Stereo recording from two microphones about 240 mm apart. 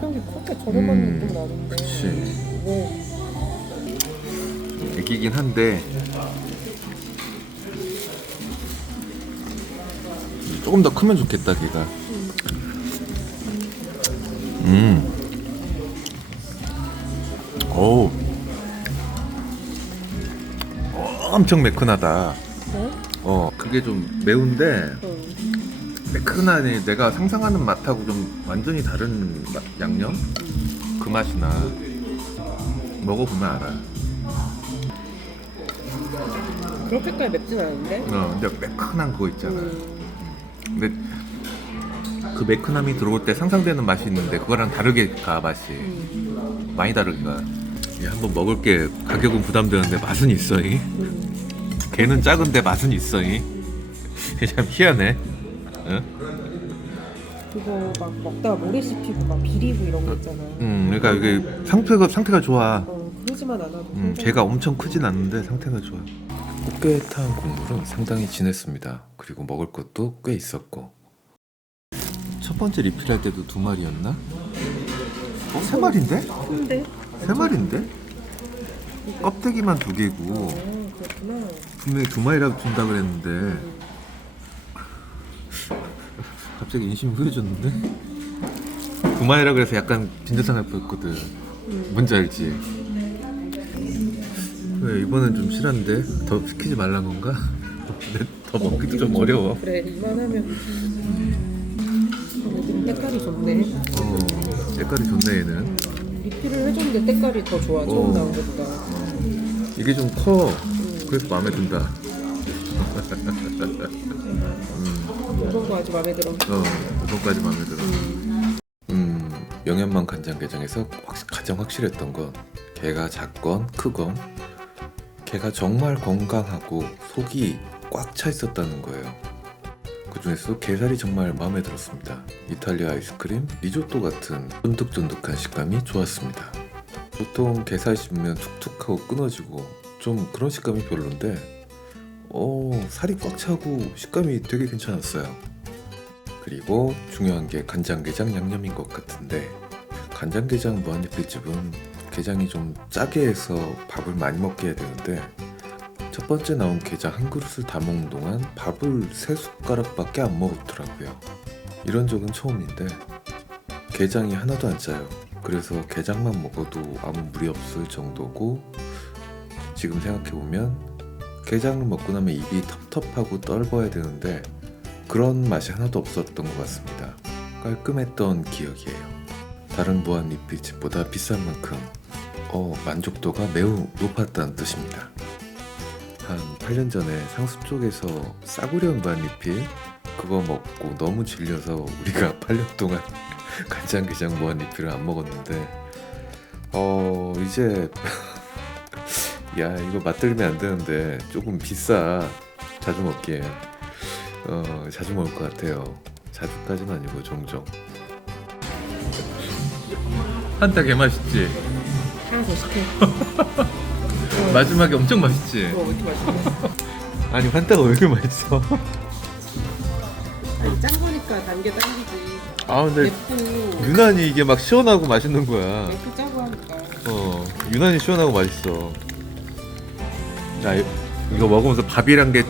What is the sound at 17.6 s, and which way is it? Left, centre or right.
Music, right.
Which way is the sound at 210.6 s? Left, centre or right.
Centre.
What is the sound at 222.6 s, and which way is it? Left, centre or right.
Speech, centre.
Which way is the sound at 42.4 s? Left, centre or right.
Centre.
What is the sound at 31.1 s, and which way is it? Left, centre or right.
Speech, centre.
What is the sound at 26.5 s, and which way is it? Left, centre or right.
Speech, centre.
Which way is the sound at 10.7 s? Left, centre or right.
Right.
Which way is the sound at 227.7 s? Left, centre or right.
Centre.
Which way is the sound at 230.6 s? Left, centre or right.
Centre.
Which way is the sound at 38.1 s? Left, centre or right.
Centre.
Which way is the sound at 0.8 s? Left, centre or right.
Centre.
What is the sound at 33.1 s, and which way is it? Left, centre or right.
Speech, centre.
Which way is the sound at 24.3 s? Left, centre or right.
Centre.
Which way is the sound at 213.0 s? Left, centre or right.
Centre.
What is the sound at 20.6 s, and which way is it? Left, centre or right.
Music, centre.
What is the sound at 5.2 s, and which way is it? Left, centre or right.
Speech, centre.